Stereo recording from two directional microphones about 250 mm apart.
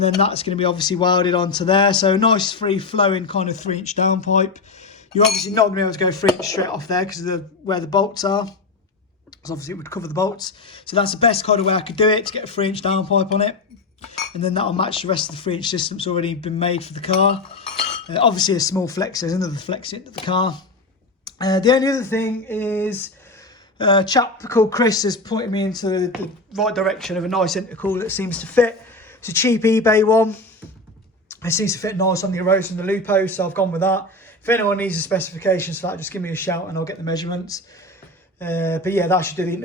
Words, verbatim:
Then that's going to be obviously welded onto there. So nice free flowing kind of three inch downpipe. You're obviously not going to be able to go three inch straight off there because of the, where the bolts are. So obviously it would cover the bolts. So that's the best kind of way I could do it, to get a three inch downpipe on it. And then that'll match the rest of the three inch system that's already been made for the car. Uh, obviously a small flex, there's another flex into the car. Uh, the only other thing is a chap called Chris has pointed me into the, the right direction of a nice intercooler that seems to fit. It's a cheap eBay one. It seems to fit nice on the erosion and the Lupo, so I've gone with that. If anyone needs the specifications for that, just give me a shout and I'll get the measurements. Uh, but yeah, that should do the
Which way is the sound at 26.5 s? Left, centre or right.
Centre.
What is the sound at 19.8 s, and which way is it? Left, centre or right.
Speech, left.